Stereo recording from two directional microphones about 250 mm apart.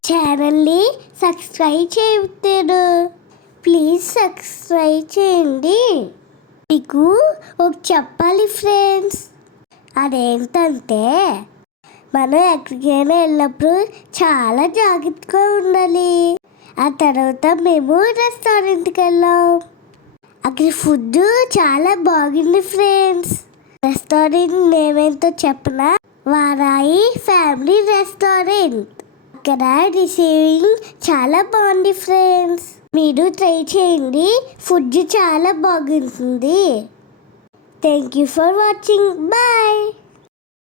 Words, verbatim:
ఛానల్ని సబ్స్క్రైబ్ చేయలేదు, please subscribe చేయండి. మీకు ఒక చెప్పాలి ఫ్రెండ్స్, అదేంటంటే మనం ఎక్కడికైనా వెళ్ళినప్పుడు చాలా జాగ్రత్తగా ఉండాలి. ఆ తర్వాత మేము రెస్టారెంట్కి వెళ్ళాం. అక్కడ ఫుడ్ చాలా బాగుంది ఫ్రెండ్స్. రెస్టారెంట్ నేమ్ ఏంటో చెప్పనా? వారాయి ఫ్యామిలీ రెస్టారెంట్. అక్కడ రిసీవింగ్ చాలా బాగుంది ఫ్రెండ్స్. మీరు ట్రై చేయండి, ఫుడ్ చాలా బాగుంటుంది. Thank you for watching. Bye.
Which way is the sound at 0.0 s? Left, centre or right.
Left.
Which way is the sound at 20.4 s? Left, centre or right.
Left.